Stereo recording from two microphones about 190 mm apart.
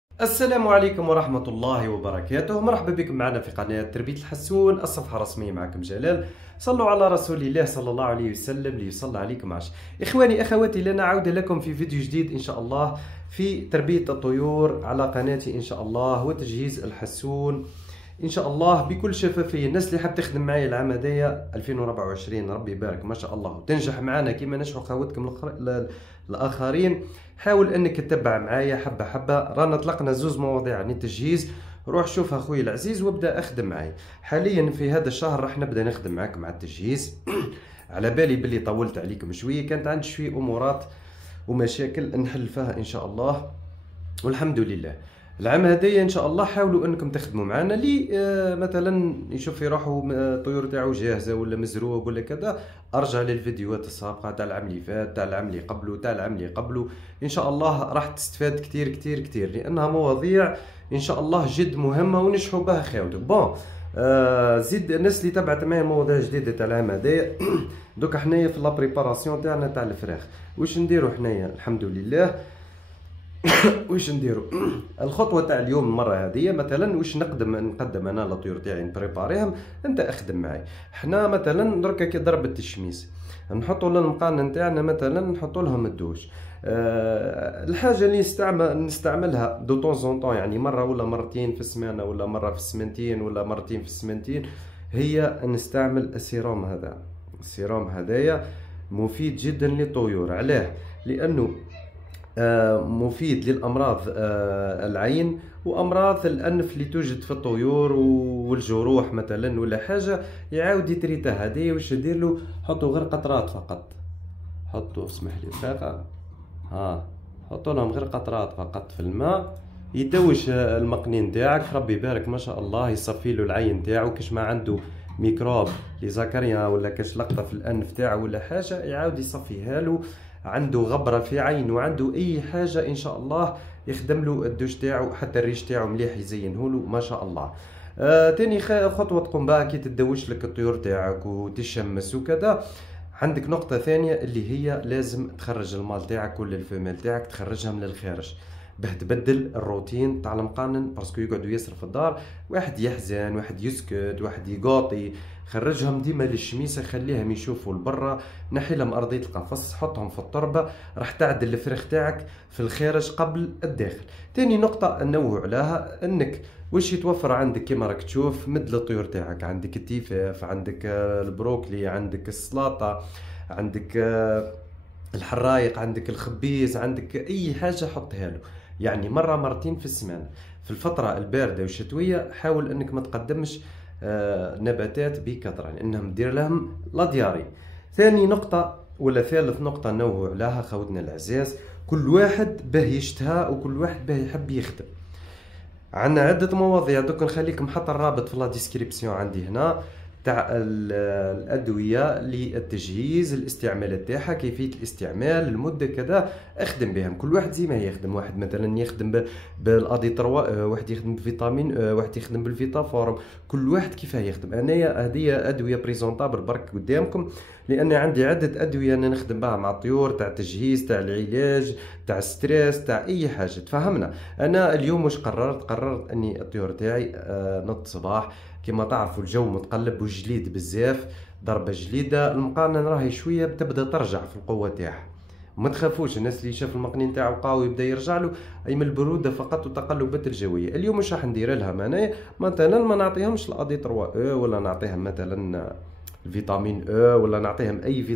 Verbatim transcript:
السلام عليكم ورحمة الله وبركاته. مرحبا بكم معنا في قناة تربية الحسون، الصفحة الرسمية. معكم جلال. صلوا على رسول الله صلى الله عليه وسلم ليصلى عليكم عشر. إخواني أخواتي، لنا عودة لكم في فيديو جديد إن شاء الله في تربية الطيور على قناتي إن شاء الله، وتجهيز الحسون إن شاء الله بكل شفافية. الناس اللي حاب تخدم معايا العام هذايا ألفين وأربعة وعشرين ربي يبارك ما شاء الله وتنجح معنا كما نجحوا خواتكم الآخرين، حاول انك تتبع معايا حبه حبه. رانا طلقنا زوز مواضيع عن التجهيز، روح شوف اخوي العزيز وابدا اخدم معايا. حاليا في هذا الشهر راح نبدا نخدم معاك مع التجهيز. على بالي باللي طولت عليكم شويه، كانت عندي شويه امورات ومشاكل نحل فيها ان شاء الله والحمد لله. العام هذايا ان شاء الله حاولوا انكم تخدموا معنا. اللي آه مثلا يشوف يروحوا الطيور تاعو جاهزه ولا مزروب ولا كذا، ارجع للفيديوهات السابقه تاع العام اللي فات، تاع العام اللي قبله، تاع العام اللي قبله. ان شاء الله راح تستفاد كثير كثير كثير، لانها مواضيع ان شاء الله جد مهمه ونشحوا بها خاوتك. بون آه زيد الناس اللي تبعت معايا مواضيع جديده تاع العام هذايا. دوك حنايا في لابريباراسيون تاعنا تاع الفراخ، واش نديروا حنايا الحمد لله. واش نديروا الخطوه تاع اليوم المره هذه مثلا، واش نقدم نقدم انا للطيور تاعي نبريباريهم، انت اخدم معي. حنا مثلا دركا كي ضربت الشميس نحطوا للمقارنه تاعنا مثلا نحطوا لهم الدوش. أه الحاجه اللي نستعمل نستعملها دو طون زون طون، يعني مره ولا مرتين في السمانه ولا مره في السمانتين ولا مرتين في السمانتين، هي نستعمل السيروم هذا. السيروم هذايا مفيد جدا للطيور. علاه؟ لانه آه مفيد للامراض آه العين وامراض الانف اللي توجد في الطيور والجروح مثلا ولا حاجه، يعاود يتريتها. هذه واش ندير له؟ حطوا غير قطرات فقط، حطوا اسمح لي فاقه ها حطوا لهم غير قطرات فقط في الماء، يدوش المقنين تاعك ربي يبارك ما شاء الله، يصفي له العين تاعو كاش ما عنده ميكروب لزكريا ولا كاش لقطه في الانف تاعو ولا حاجه، يعاود يصفيها له. عنده غبره في عين وعنده اي حاجه ان شاء الله يخدم له الدوش تاعو، حتى الريش تاعو مليح يزينه له ما شاء الله. آه تاني خطوه تقوم بها كي تدوش لك الطيور تاعك وتشمس وكذا، عندك نقطه ثانيه اللي هي لازم تخرج المال تاعك ولا الفيميل تاعك تخرجها من الخارج، باه تبدل الروتين تاع المقنن، باسكو يقعدوا ياسر في الدار، واحد يحزن واحد يسكت واحد يقاطي. خرجهم ديما للشميسه، خليهم يشوفوا لبرا، نحي لهم ارضيه القفص، حطهم في التربه، راح تعدل الفراخ تاعك في الخارج قبل الداخل. تاني نقطه ننوه عليها، انك واش يتوفر عندك كيما راك تشوف مد للطيور تاعك. عندك التيفاف، عندك البروكلي، عندك السلطه، عندك الحرايق، عندك الخبيز، عندك اي حاجه حطها له، يعني مره مرتين في السمانه. في الفتره البارده والشتويه حاول انك ما تقدمش آه نباتات بكثره، لانهم دير لهم لا دياري. ثاني نقطه ولا ثالث نقطه نوه عليها خوتنا العزاز، كل واحد باه يشتهى وكل واحد باه يحب يخدم. عندنا عده مواضيع، دوك نخليكم حط الرابط في لا ديسكريبسيون عندي هنا تاع الادويه للتجهيز، الاستعمالات تاعها، كيفيه الاستعمال، المده كذا، اخدم بهم. كل واحد زي ما يخدم، واحد مثلا يخدم بالادي تروا، واحد يخدم بفيتامين، واحد يخدم بالفيتافورم، كل واحد كيفاه يخدم. انايا هذه ادويه بريزونطابل برك قدامكم، لان عندي عده ادويه انا نخدم بها مع الطيور، تاع التجهيز، تاع العلاج، تاع ستريس، تاع اي حاجه. تفهمنا؟ انا اليوم واش قررت؟ قررت اني الطيور تاعي آه نط صباح، كما تعرفوا الجو متقلب وجليد بزاف، ضربه جليده، المقارنه راهي شويه بتبدا ترجع في القوه تاعها. ما تخافوش الناس اللي شاف المقنين تاعو قوي يبدا يرجع له، اي من البروده فقط وتقلبات الجويه. اليوم واش راح ندير لها انا؟ مثلا ما نعطيهمش الادي تروا او، ولا نعطيهم مثلا الفيتامين او، ولا نعطيهم اي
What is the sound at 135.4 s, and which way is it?
A man's voice, 5° left (ahead or behind).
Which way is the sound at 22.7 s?
5° left (ahead or behind).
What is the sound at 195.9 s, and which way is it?
Speech, centre (ahead or behind).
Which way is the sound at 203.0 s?
Centre (ahead or behind).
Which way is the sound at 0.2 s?
Centre (ahead or behind).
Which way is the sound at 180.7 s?
Centre (ahead or behind).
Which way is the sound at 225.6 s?
5° left (ahead or behind).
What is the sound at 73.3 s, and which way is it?
Speech, 5° left (ahead or behind).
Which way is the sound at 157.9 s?
5° left (ahead or behind).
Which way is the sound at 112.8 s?
25° left (ahead or behind).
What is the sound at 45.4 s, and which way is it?
A man's voice, 5° left (ahead or behind).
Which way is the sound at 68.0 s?
10° left (ahead or behind).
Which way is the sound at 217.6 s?
10° left (ahead or behind).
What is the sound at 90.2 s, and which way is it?
Speech, 10° left (ahead or behind).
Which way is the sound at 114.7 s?
5° left (ahead or behind).